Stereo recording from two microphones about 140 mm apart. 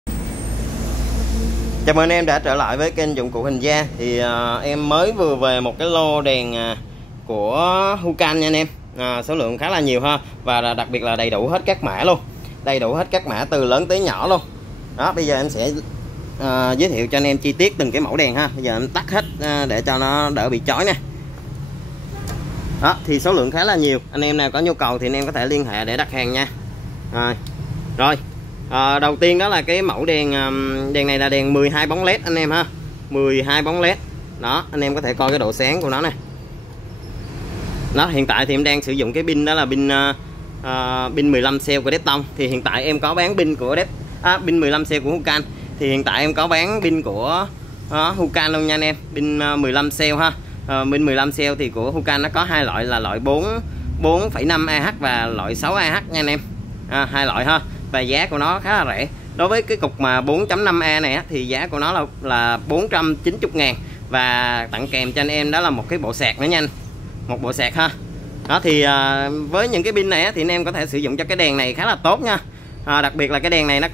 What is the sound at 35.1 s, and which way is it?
Speech, 35° left (ahead or behind).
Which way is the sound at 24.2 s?
40° left (ahead or behind).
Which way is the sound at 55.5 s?
5° left (ahead or behind).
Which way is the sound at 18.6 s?
20° left (ahead or behind).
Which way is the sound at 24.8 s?
15° left (ahead or behind).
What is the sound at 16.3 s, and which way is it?
Speech, 10° left (ahead or behind).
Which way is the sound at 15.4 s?
25° left (ahead or behind).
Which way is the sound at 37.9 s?
5° left (ahead or behind).